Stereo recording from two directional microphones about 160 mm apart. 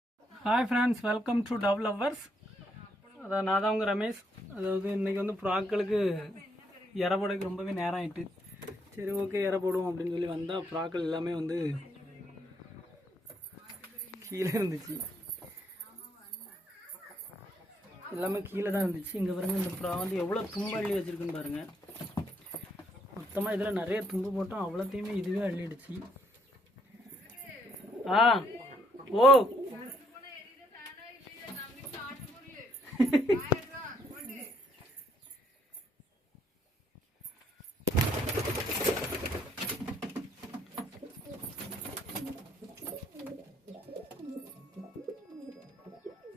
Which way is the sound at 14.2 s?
20° right (ahead or behind).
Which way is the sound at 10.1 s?
30° right (ahead or behind).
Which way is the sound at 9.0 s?
15° right (ahead or behind).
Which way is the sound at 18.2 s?
15° right (ahead or behind).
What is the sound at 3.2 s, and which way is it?
Speech, 5° right (ahead or behind).